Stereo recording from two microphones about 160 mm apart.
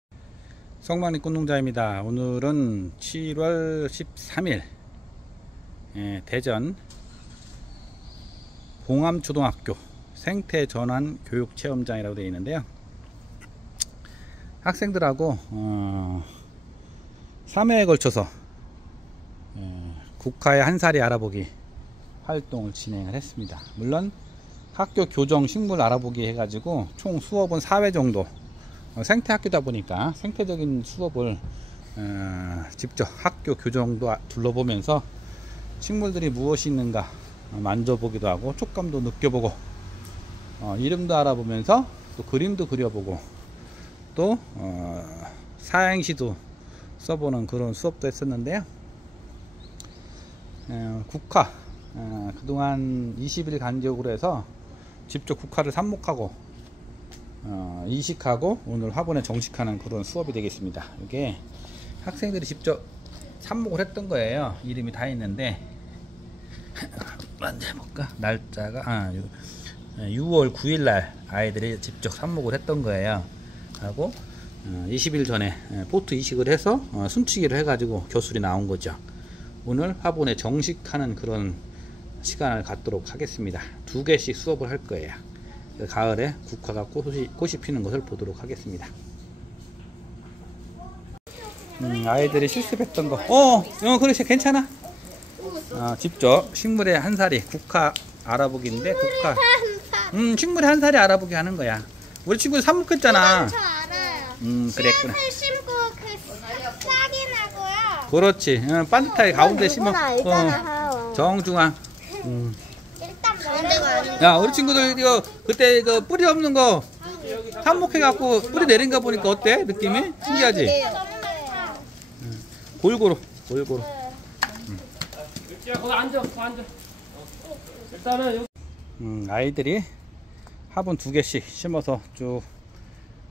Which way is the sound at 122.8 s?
Centre (ahead or behind).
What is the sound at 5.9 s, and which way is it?
Speech, 5° right (ahead or behind).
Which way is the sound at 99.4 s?
40° right (ahead or behind).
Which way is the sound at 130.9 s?
10° right (ahead or behind).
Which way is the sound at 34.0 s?
30° right (ahead or behind).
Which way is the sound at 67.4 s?
5° right (ahead or behind).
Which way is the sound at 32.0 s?
20° right (ahead or behind).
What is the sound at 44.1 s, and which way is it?
Speech, 10° right (ahead or behind).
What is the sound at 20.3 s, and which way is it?
Speech, 20° right (ahead or behind).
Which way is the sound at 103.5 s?
55° right (ahead or behind).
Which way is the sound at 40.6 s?
20° right (ahead or behind).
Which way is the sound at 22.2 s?
25° right (ahead or behind).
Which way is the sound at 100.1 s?
10° right (ahead or behind).